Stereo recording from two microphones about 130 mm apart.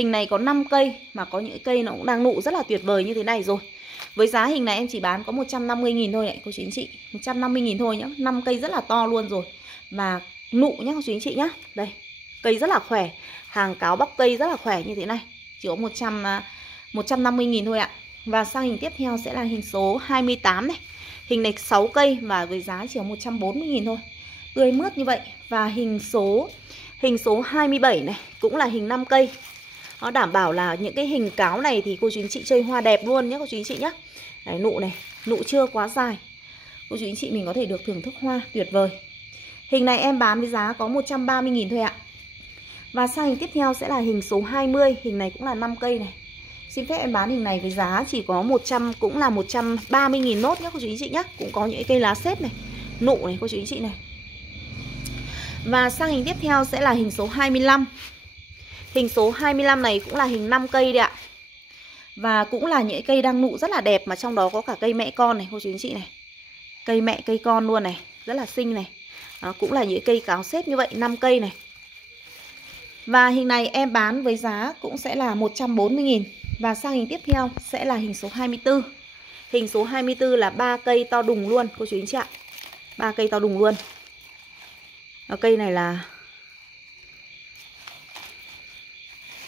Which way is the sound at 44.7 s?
20° left (ahead or behind).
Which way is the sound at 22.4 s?
5° left (ahead or behind).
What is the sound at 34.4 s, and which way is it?
A woman's voice, 20° left (ahead or behind).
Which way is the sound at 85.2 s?
5° right (ahead or behind).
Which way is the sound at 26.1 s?
5° right (ahead or behind).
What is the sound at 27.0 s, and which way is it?
A woman's voice, 10° left (ahead or behind).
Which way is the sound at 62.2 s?
10° left (ahead or behind).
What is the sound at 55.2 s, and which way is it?
Speech, 5° left (ahead or behind).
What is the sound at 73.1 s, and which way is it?
Speech, 5° right (ahead or behind).